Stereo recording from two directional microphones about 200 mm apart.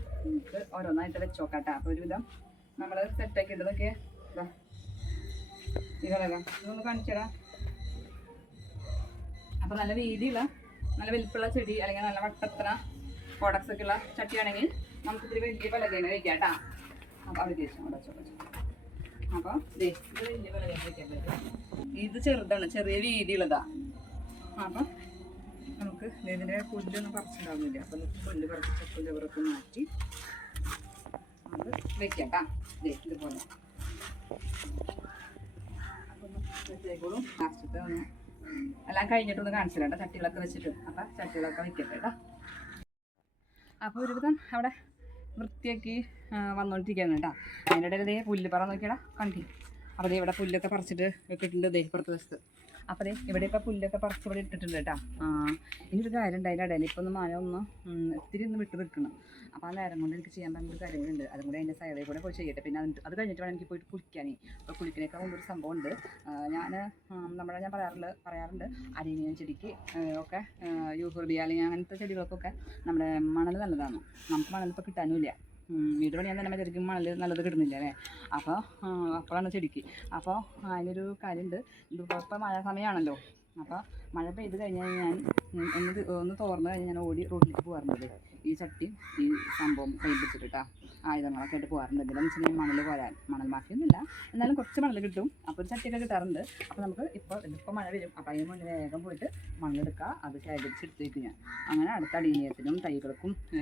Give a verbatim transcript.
ഓരോന്നായിട്ട് വെച്ചോക്കാട്ടെ. അപ്പോൾ ഒരുവിധം നമ്മൾ സെറ്റാക്കി ഇട്ടതൊക്കെ ഇതാ ഇതല്ല ഇതൊന്ന് കാണിച്ചടാ. അപ്പോൾ നല്ല വീതിയുള്ള നല്ല വലിപ്പുള്ള ചെടി അല്ലെങ്കിൽ നല്ല വട്ടത്ര പ്രോഡക്ട്സ് ഒക്കെ ഉള്ള ചട്ടിയാണെങ്കിൽ നമുക്ക് ഇത്തിരി വലിയ പലകേനെ വയ്ക്കാം കേട്ടോ. അപ്പോൾ അത് ഉദ്ദേശം അവിടെ വെച്ചോ. അപ്പോൾ ഇത് വലിയ പലകേനെ വയ്ക്കാൻ പറ്റും. ഇത് ചെറുതാണ്, ചെറിയ വീതിയുള്ളതാ. അപ്പം നമുക്ക് ഇതിൻ്റെ പുല്ലൊന്നും പറിച്ചിട്ടുണ്ടാവുന്നില്ല. അപ്പം പുല്ല് പറിച്ച് ചപ്പും ചവറൊക്കെ മാറ്റി നമുക്ക് വെക്കാം കേട്ടോ. ഇതേ ഇതുപോലെ അപ്പം വെച്ചേക്കോളും. ലാസ്റ്റത്തെ ഒന്ന് എല്ലാം കഴിഞ്ഞിട്ടൊന്ന് കാണിച്ചില്ല കേട്ടോ, ചട്ടികളൊക്കെ വെച്ചിട്ട്. അപ്പം ചട്ടികളൊക്കെ വെക്കട്ടെ കേട്ടോ. അപ്പോൾ ഒരുവിധം അവിടെ വൃത്തിയാക്കി വന്നുകൊണ്ടിരിക്കുകയാണ് കേട്ടോ. അതിൻ്റെ ഇടയിൽ ഇതേ പുല്ല് പറ നോക്കിയാടാ കാണിക്കും. അപ്പോൾ അതേ ഇവിടെ പുല്ലൊക്കെ പറിച്ചിട്ട് ഇട്ടിട്ടുണ്ട് ദേ ഇപ്പുറത്തെ വശത്ത്. അപ്പോൾ അതേ ഇവിടെ ഇപ്പോൾ പുല്ലൊക്കെ പറിച്ച് ഇവിടെ ഇട്ടിട്ടുണ്ട് കേട്ടോ. എനിക്കൊരു കാര്യം ഉണ്ട് അതിൻ്റെ ഇടയിൽ ഇപ്പോൾ ഒന്ന് മഴ ഒന്ന് ഒത്തിരി ഒന്ന് വിട്ട് നിൽക്കണം. അപ്പോൾ ആ നേരം കൊണ്ട് എനിക്ക് ചെയ്യാൻ ഭയങ്കര കാര്യങ്ങളുണ്ട്. അതും കൂടി അതിൻ്റെ സൈഡിൽ കൂടെ പോയി ചെയ്യട്ടെ. പിന്നെ അത് അത് കഴിഞ്ഞിട്ട് വേണം എനിക്ക് പോയിട്ട് കുളിക്കാനേ. അപ്പോൾ കുളിക്കണേക്കാൾ മുമ്പ് ഒരു സംഭവം ഉണ്ട്. ഞാൻ നമ്മുടെ ഞാൻ പറയാറുള്ള പറയാറുണ്ട് അരീനിയൻ ചെടിക്ക് ഒക്കെ യൂഫോർബിയ അല്ലെങ്കിൽ അങ്ങനത്തെ ചെടികൾക്കൊക്കെ നമ്മുടെ മണൽ നല്ലതാണ്. നമുക്ക് മണലിപ്പോൾ കിട്ടാനുമില്ല. വീട് പണിയാൻ തന്നെ ശരിക്കും മണൽ നല്ലത് കിട്ടുന്നില്ല അല്ലേ. അപ്പോൾ അപ്പോഴാണ് ചെടിക്ക്. അപ്പോൾ അതിനൊരു കാര്യമുണ്ട്. ഇതിപ്പോൾ മഴ സമയമാണല്ലോ. അപ്പോൾ മഴ പെയ്ത് കഴിഞ്ഞാൽ ഞാൻ ഒന്ന് ഒന്ന് തോർന്ന് കഴിഞ്ഞാൽ ഞാൻ ഓടി റോഡിലേക്ക് പോകാറുണ്ട്. ഈ ചട്ടി ഈ സംഭവം കൈപ്പിച്ചിട്ട് കേട്ടോ ആയുധങ്ങളൊക്കെ ആയിട്ട് പോകാറുണ്ട്. ഇതിലെന്ന് വെച്ചിട്ടുണ്ടെങ്കിൽ മണൽ പോരാൻ മണൽ മാഫിയൊന്നുമില്ല, എന്നാലും കുറച്ച് മണൽ കിട്ടും. അപ്പോൾ ഒരു ചട്ടിയൊക്കെ കിട്ടാറുണ്ട്. അപ്പോൾ നമുക്ക് ഇപ്പോൾ ഇതിപ്പോൾ മഴ വരും. അപ്പോൾ അതിന് മുന്നേ വേഗം പോയിട്ട് മണ്ണെടുക്കുക, അത് ശേഖരിച്ചെടുത്ത് വയ്ക്കും ഞാൻ. അങ്ങനെ അടുത്ത അടീനിയത്തിനും തൈകൾക്കും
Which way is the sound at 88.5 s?
15° left (ahead or behind).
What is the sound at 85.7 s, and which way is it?
Speech, 15° left (ahead or behind).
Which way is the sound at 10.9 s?
10° right (ahead or behind).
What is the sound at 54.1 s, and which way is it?
Speech, centre (ahead or behind).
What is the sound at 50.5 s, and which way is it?
Speech, 50° left (ahead or behind).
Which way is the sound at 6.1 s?
10° left (ahead or behind).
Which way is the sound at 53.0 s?
10° right (ahead or behind).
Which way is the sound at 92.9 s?
15° left (ahead or behind).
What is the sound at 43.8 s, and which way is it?
Speech, 5° left (ahead or behind).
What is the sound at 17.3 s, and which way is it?
Speech, 10° left (ahead or behind).